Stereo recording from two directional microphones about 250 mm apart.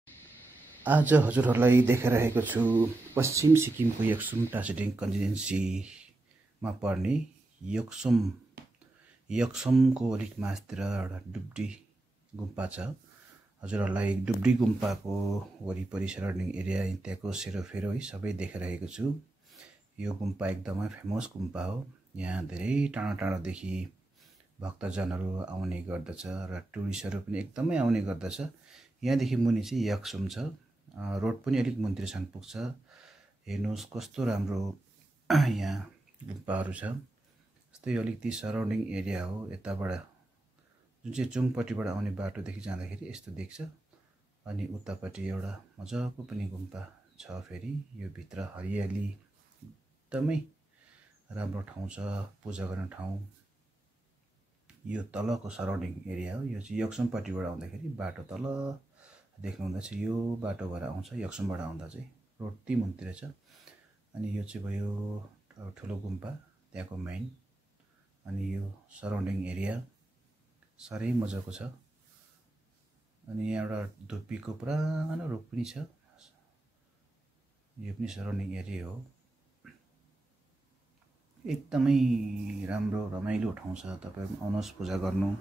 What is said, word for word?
आज हजुरहरूलाई देखाइरहेको छु पश्चिम सिक्किमको योक्सुम टासीडिङ कन्स्टिट्युन्सीमा पर्ने योक्सुम योक्सुमको अलिक मास्तिर एउटा डुब्डी गुम्पा छ। हजुरहरूलाई डुब्डी गुम्पाको वरिपरि सराउन्डिङ एरिया त्यहाँको सेरोफेरो है सबै देखाइरहेको छु। यो गुम्पा एकदमै फेमस गुम्पा हो। यहाँ धेरै टाढा टाढादेखि भक्तजनहरू आउने गर्दछ र टुरिस्टहरू पनि एकदमै आउने गर्दछ। यहाँदेखि मुनि चाहिँ योक्सुम छ, रोड पनि अलिक मुन्तिरसम्म पुग्छ। हेर्नुहोस् कस्तो राम्रो यहाँ गुम्पाहरू छ। जस्तै अलिकति सराउन्डिङ एरिया हो। यताबाट जुन चाहिँ चुङपट्टिबाट आउने बाटोदेखि जाँदाखेरि यस्तो देख्छ, अनि उतापट्टि एउटा मजाको पनि गुम्पा छ। फेरि यो भित्र हरियाली एकदमै राम्रो ठाउँ छ, पूजा गर्ने ठाउँ। यो तलको सराउन्डिङ एरिया हो। यो चाहिँ योक्सुमपट्टिबाट आउँदाखेरि बाटो तल देख्नुहुँदैछ, यो बाटो भएर आउँछ। योक्सुमबाट आउँदा चाहिँ रोड ती मुनतिर छ। अनि यो चाहिँ भयो ठुलो गुम्पा, त्यहाँको मेन। अनि यो सराउन्डिङ एरिया साह्रै मजाको छ। अनि यहाँ एउटा धुप्पीको पुरानो रुख पनि छ। यो पनि सराउन्डिङ एरिया हो। एकदमै राम्रो रमाइलो ठाउँ छ। तपाईहरु आउनुहोस् पूजा गर्नु।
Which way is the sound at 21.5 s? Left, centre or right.
Centre.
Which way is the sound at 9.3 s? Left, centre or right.
Centre.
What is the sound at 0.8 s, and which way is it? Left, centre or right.
Speech, centre.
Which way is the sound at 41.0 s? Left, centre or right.
Centre.